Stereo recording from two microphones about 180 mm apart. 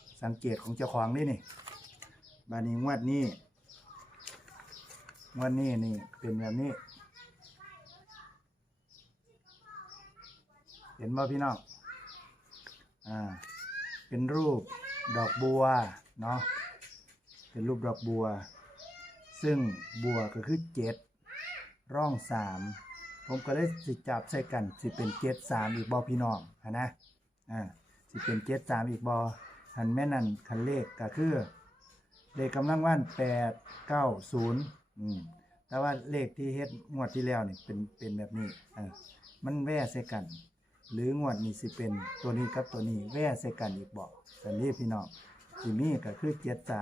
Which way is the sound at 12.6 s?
5° left (ahead or behind).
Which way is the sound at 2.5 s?
5° left (ahead or behind).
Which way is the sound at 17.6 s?
5° left (ahead or behind).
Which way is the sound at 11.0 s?
Centre (ahead or behind).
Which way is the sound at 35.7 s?
5° left (ahead or behind).